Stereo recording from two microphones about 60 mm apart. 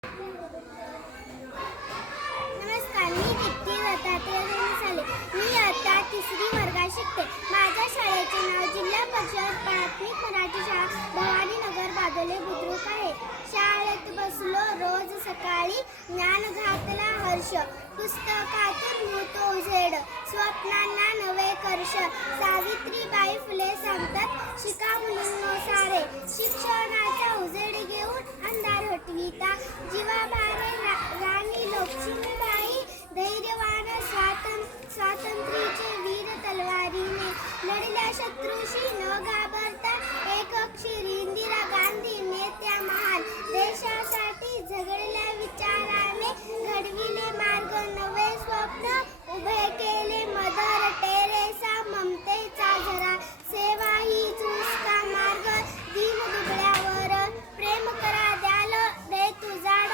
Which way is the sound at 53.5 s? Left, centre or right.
Right.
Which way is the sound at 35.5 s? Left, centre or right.
Right.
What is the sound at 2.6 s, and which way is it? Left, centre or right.
Children playing, right.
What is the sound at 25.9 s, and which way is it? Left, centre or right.
A child's voice, right.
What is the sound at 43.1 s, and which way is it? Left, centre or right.
Children playing, right.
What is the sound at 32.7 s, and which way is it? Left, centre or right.
Child singing, right.